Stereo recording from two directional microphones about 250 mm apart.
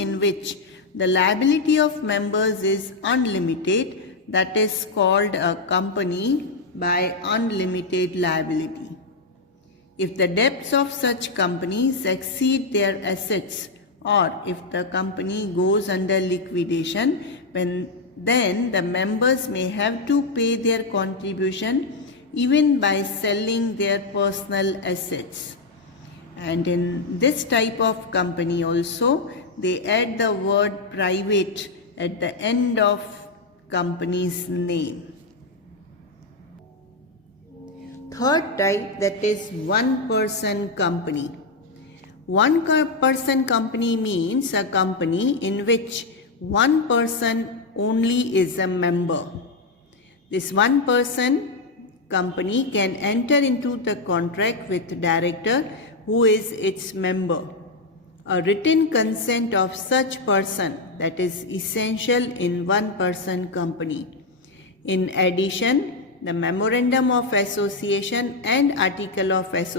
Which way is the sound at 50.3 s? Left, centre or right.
Left.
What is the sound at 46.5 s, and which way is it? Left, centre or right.
A woman's voice, left.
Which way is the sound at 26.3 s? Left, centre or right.
Left.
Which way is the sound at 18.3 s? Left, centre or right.
Left.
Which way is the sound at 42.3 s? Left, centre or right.
Left.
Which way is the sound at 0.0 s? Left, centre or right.
Left.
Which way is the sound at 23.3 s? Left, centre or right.
Left.